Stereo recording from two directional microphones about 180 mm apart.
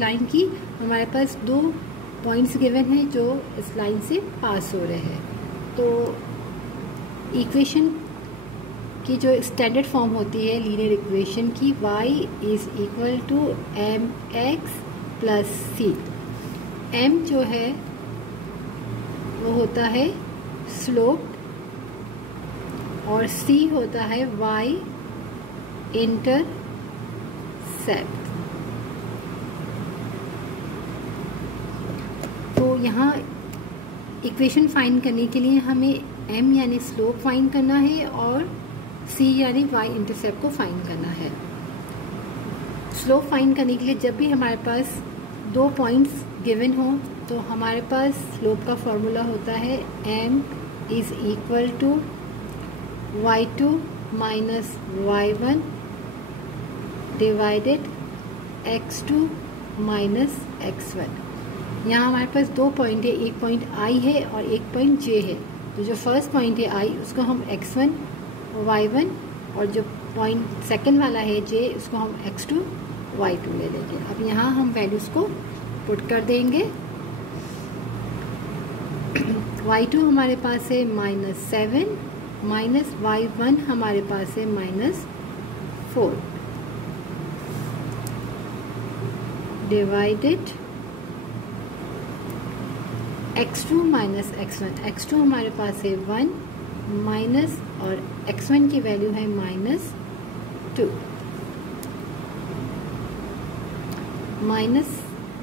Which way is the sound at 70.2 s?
45° left (ahead or behind).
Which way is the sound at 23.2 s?
45° left (ahead or behind).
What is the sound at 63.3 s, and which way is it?
A woman's voice, 45° left (ahead or behind).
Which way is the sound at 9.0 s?
45° left (ahead or behind).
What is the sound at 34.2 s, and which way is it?
A woman's voice, 50° left (ahead or behind).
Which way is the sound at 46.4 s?
50° left (ahead or behind).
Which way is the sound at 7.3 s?
40° left (ahead or behind).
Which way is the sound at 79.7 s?
50° left (ahead or behind).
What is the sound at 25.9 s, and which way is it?
A woman's voice, 45° left (ahead or behind).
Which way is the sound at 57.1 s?
45° left (ahead or behind).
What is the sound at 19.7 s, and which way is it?
A woman's voice, 50° left (ahead or behind).